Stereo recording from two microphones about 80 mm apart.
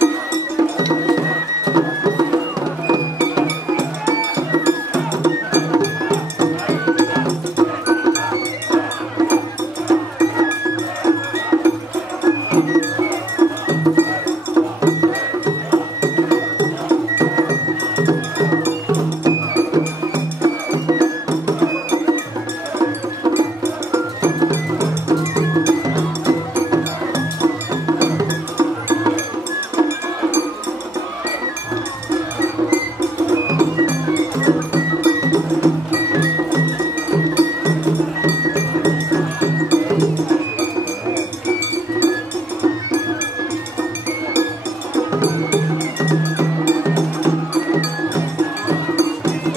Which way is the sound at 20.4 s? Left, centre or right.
Right.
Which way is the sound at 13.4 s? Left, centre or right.
Right.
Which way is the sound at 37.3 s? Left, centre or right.
Right.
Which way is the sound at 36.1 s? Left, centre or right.
Right.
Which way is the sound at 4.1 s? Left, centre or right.
Right.